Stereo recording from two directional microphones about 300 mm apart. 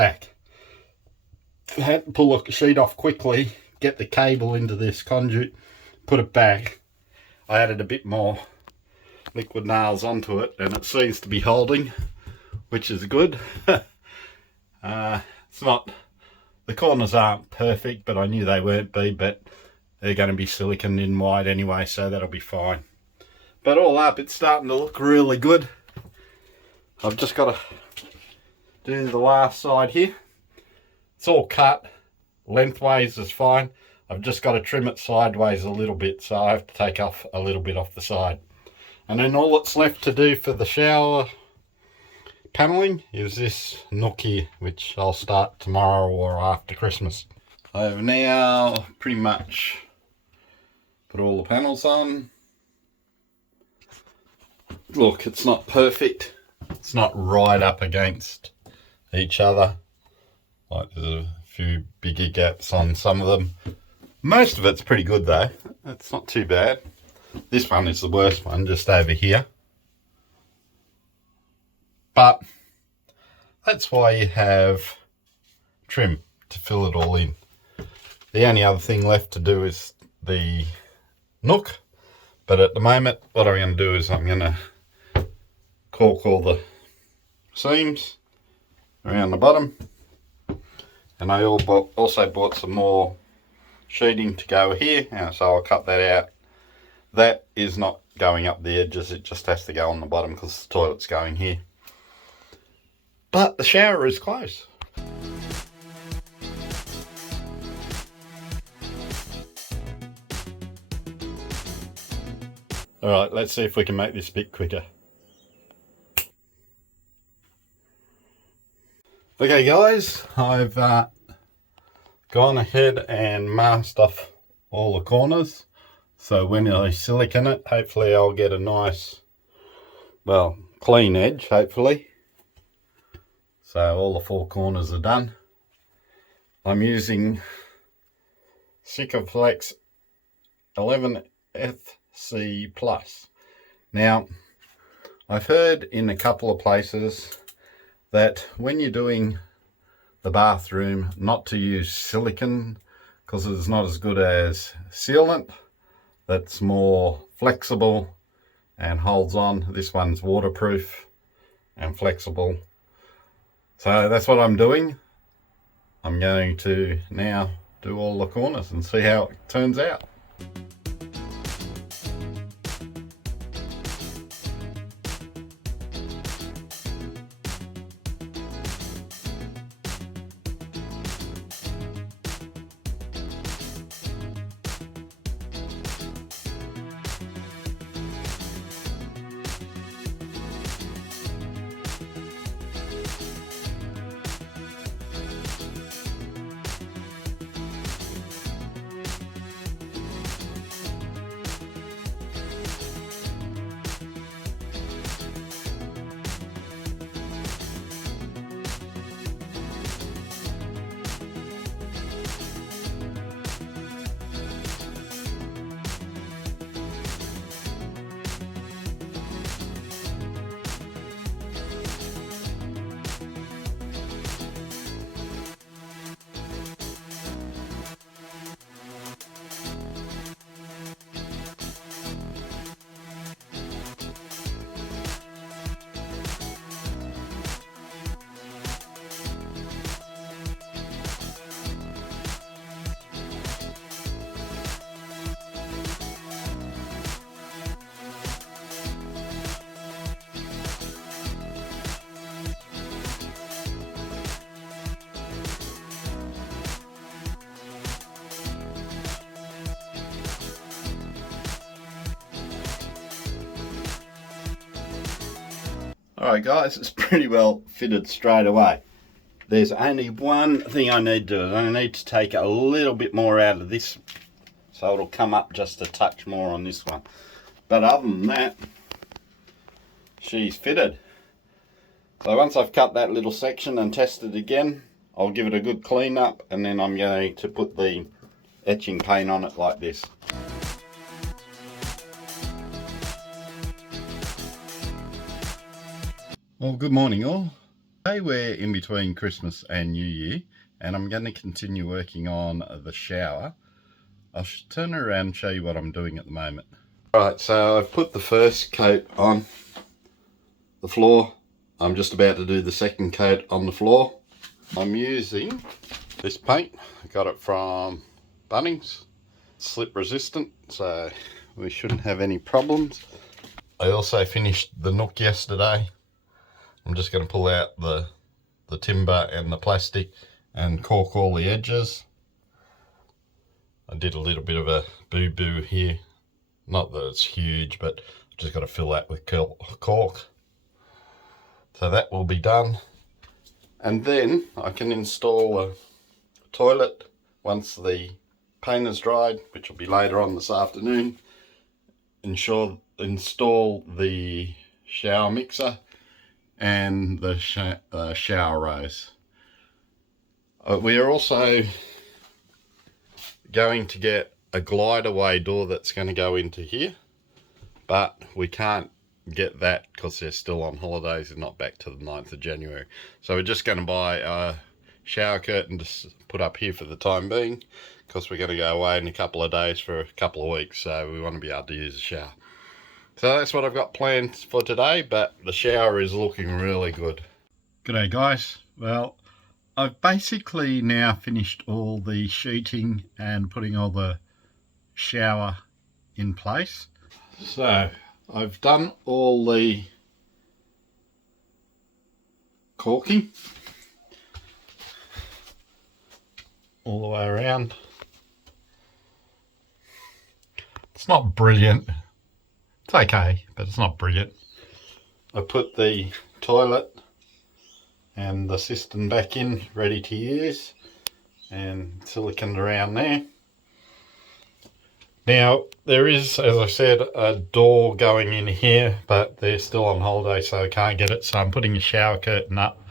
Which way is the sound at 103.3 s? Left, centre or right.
Centre.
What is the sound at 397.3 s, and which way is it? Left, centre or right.
Speech, centre.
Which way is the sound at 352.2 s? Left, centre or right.
Centre.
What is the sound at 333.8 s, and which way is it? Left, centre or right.
Speech, centre.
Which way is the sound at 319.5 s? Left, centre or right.
Centre.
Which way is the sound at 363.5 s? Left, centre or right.
Centre.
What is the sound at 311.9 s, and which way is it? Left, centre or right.
Speech, centre.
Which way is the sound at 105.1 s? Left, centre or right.
Centre.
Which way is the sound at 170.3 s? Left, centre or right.
Centre.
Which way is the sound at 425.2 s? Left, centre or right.
Centre.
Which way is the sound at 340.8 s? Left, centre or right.
Centre.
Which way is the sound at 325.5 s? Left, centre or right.
Centre.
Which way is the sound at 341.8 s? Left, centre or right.
Centre.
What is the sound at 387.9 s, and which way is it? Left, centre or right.
Speech, centre.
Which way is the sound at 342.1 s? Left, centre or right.
Centre.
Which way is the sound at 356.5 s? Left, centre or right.
Centre.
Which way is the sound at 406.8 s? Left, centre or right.
Centre.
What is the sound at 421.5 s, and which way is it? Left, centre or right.
Speech, centre.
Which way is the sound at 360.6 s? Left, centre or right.
Centre.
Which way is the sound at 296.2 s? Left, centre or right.
Centre.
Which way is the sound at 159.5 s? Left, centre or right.
Centre.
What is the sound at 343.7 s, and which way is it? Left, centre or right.
Speech, centre.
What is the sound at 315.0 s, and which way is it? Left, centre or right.
Speech, centre.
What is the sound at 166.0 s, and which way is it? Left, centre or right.
Speech, centre.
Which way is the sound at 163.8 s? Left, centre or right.
Centre.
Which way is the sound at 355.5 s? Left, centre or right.
Centre.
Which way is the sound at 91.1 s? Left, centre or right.
Centre.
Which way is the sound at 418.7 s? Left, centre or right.
Centre.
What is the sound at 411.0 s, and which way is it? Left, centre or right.
Speech, centre.